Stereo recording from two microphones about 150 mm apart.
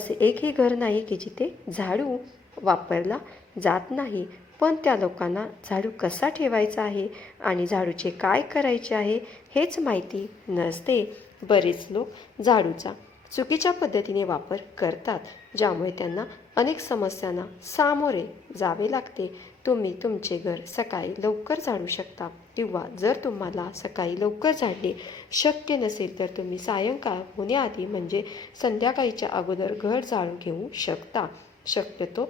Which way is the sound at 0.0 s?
10° left (ahead or behind).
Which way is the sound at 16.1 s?
20° left (ahead or behind).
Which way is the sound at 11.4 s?
35° left (ahead or behind).